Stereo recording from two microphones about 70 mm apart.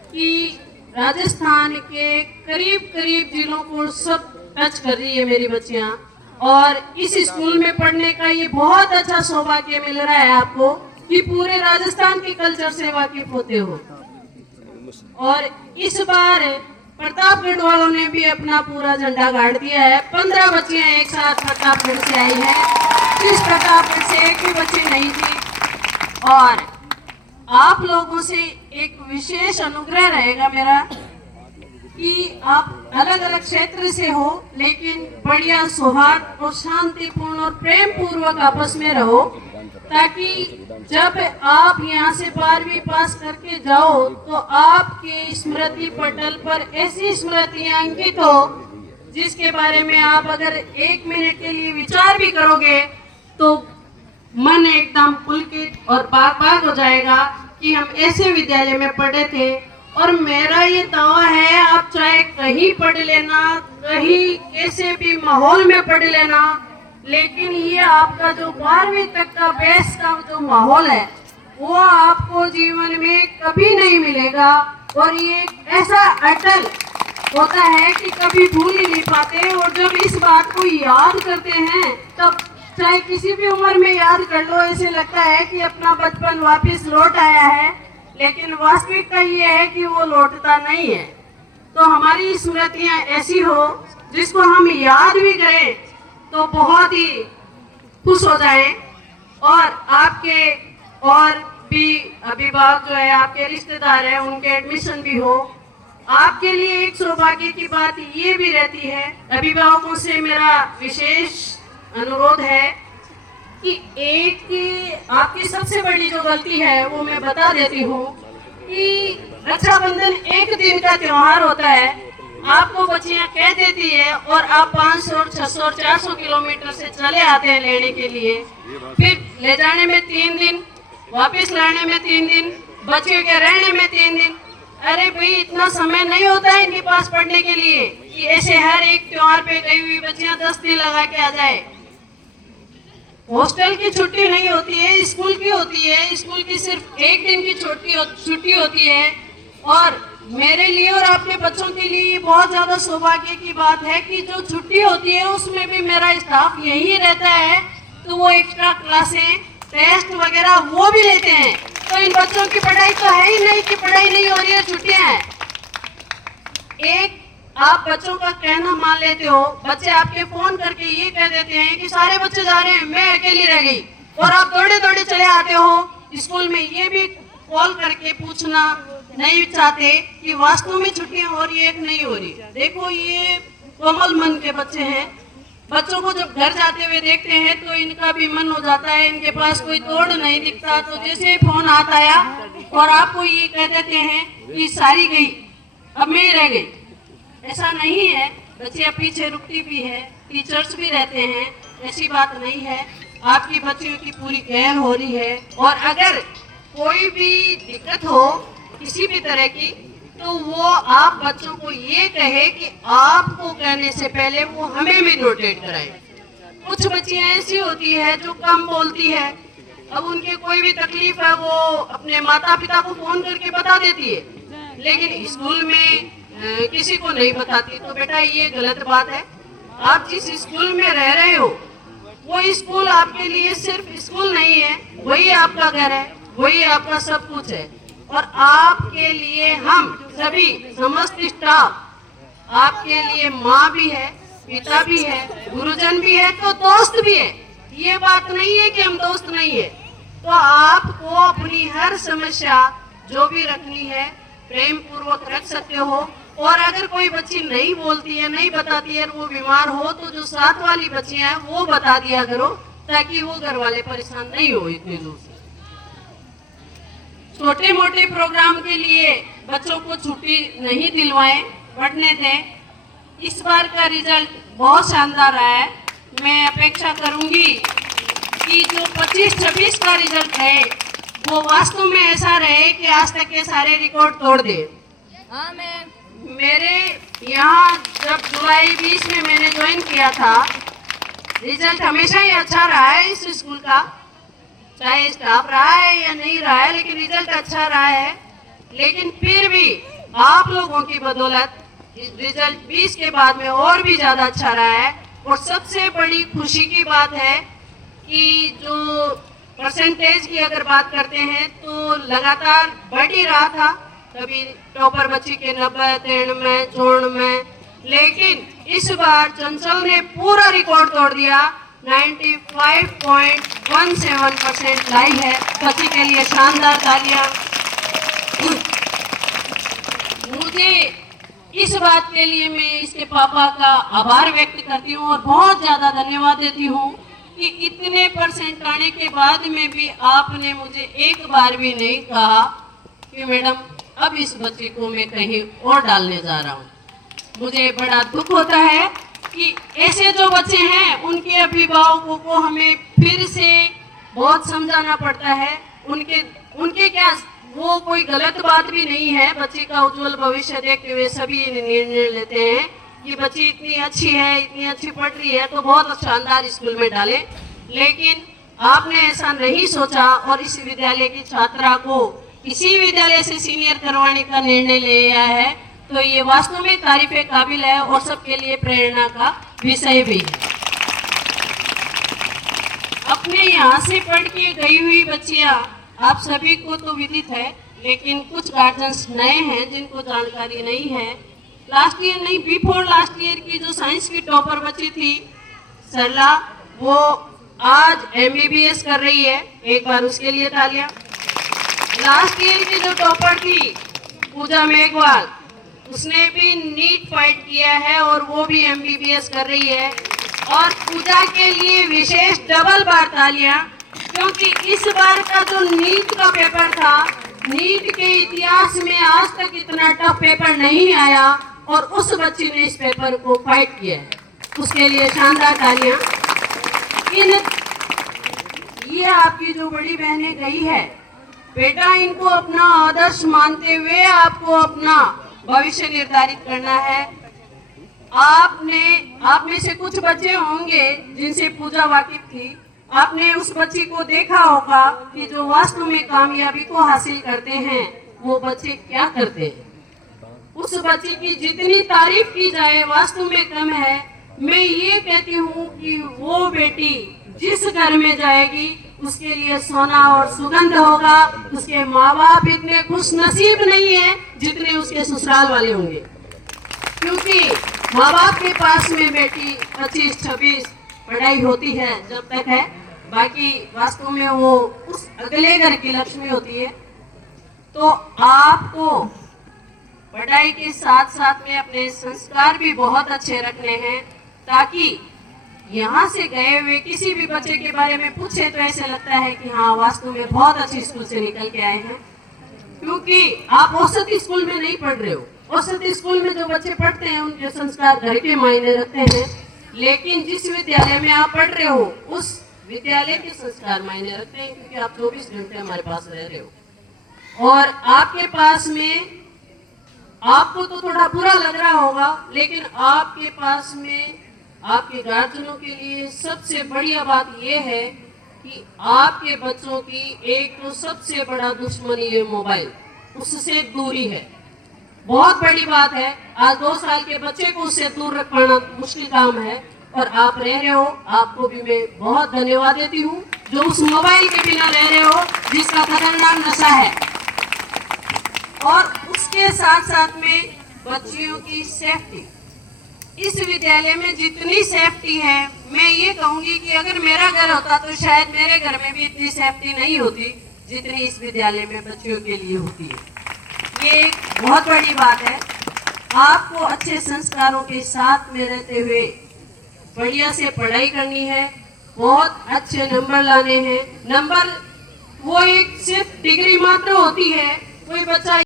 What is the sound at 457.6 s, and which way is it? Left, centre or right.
A woman's voice, right.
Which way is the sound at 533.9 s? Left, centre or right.
Right.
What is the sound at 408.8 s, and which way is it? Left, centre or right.
Speech, right.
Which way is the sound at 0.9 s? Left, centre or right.
Right.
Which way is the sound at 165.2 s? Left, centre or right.
Centre.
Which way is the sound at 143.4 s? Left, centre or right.
Right.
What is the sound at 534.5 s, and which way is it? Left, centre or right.
A woman's voice, right.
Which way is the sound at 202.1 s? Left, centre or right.
Right.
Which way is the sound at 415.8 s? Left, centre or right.
Right.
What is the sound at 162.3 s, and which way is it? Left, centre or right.
A man's voice, right.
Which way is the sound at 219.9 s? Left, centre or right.
Right.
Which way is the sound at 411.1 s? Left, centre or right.
Right.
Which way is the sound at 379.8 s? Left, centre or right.
Right.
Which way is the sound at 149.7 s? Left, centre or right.
Right.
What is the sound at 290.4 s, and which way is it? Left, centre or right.
Speech, centre.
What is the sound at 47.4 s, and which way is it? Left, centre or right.
Female singing, right.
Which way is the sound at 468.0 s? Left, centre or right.
Right.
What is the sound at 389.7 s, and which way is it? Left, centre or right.
A woman's voice, right.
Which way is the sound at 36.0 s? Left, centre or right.
Right.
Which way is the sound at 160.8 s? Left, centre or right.
Right.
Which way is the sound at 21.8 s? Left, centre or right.
Right.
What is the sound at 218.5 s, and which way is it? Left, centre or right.
Speech, right.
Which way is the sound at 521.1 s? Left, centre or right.
Right.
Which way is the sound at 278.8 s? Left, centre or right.
Right.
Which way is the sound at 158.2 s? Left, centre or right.
Right.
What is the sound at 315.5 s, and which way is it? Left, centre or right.
A man's voice, right.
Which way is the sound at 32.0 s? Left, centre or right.
Right.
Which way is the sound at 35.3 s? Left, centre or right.
Right.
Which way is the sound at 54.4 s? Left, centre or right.
Left.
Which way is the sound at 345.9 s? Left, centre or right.
Right.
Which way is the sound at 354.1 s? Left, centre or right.
Right.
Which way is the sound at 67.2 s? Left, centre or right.
Right.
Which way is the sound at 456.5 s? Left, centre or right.
Right.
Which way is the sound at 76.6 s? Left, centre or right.
Right.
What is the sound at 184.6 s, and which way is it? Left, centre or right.
A woman's voice, right.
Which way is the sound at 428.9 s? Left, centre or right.
Right.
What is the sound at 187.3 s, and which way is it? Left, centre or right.
A woman's voice, right.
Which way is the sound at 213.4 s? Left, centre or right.
Right.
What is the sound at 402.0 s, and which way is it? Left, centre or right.
Speech, right.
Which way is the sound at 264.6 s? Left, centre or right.
Right.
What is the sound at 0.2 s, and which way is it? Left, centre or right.
A man's voice, right.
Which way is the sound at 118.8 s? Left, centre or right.
Right.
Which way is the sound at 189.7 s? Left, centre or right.
Right.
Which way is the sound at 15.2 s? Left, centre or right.
Right.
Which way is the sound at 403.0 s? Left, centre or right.
Right.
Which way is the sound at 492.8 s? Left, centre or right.
Right.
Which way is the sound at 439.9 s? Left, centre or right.
Centre.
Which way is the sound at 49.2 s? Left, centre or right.
Right.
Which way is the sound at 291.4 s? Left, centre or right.
Right.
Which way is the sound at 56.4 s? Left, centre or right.
Left.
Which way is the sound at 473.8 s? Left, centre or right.
Right.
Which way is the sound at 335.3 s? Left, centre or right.
Centre.